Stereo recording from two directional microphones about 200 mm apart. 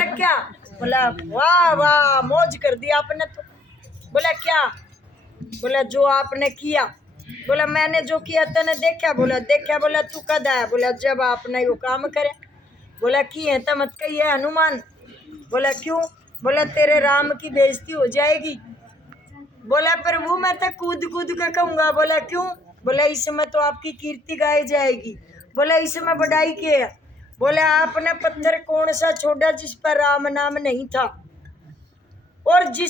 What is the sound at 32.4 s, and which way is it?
A man's voice, 5° left (ahead or behind).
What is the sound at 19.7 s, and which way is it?
A man's voice, 15° left (ahead or behind).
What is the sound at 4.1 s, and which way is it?
A woman's voice, centre (ahead or behind).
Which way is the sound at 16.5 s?
10° left (ahead or behind).